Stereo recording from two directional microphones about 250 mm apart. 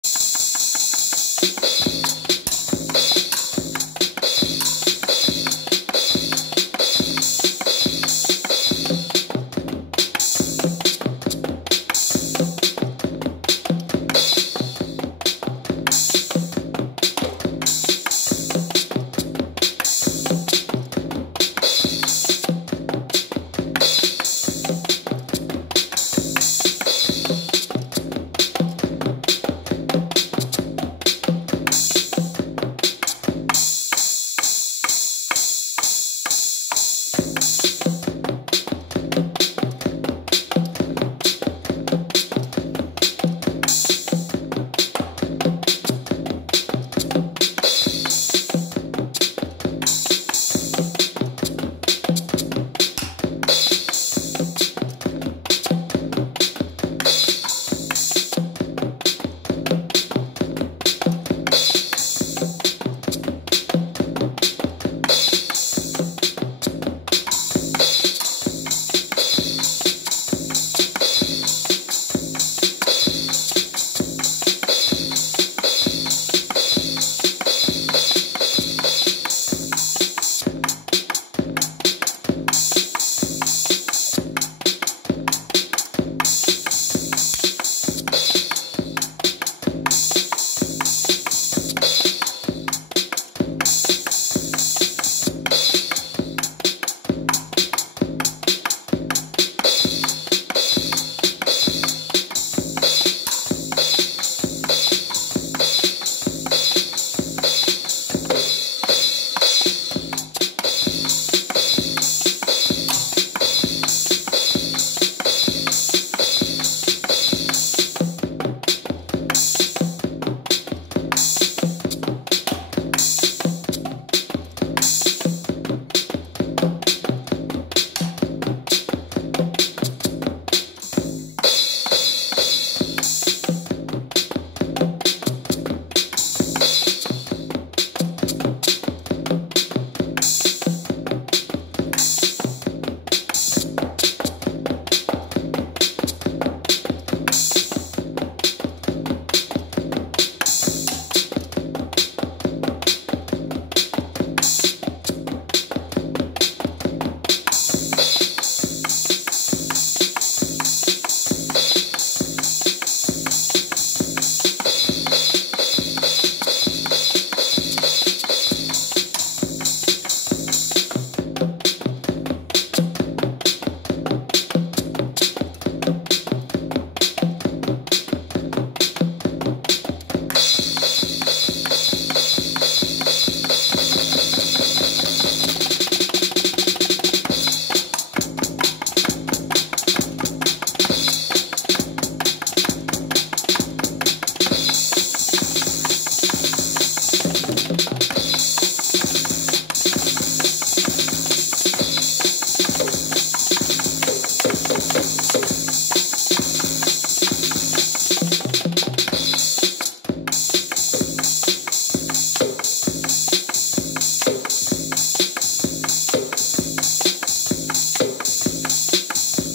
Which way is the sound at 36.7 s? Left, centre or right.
Left.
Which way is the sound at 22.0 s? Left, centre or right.
Left.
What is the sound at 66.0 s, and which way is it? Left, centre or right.
Music, left.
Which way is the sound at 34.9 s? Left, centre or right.
Left.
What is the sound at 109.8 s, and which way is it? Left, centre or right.
Music, left.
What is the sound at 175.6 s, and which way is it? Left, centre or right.
Music, left.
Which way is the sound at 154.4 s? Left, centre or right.
Left.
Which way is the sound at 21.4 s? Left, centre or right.
Left.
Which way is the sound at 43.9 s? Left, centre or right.
Left.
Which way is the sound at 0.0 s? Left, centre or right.
Left.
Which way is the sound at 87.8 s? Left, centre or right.
Left.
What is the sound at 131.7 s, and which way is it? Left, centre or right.
Music, left.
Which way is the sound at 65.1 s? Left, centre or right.
Left.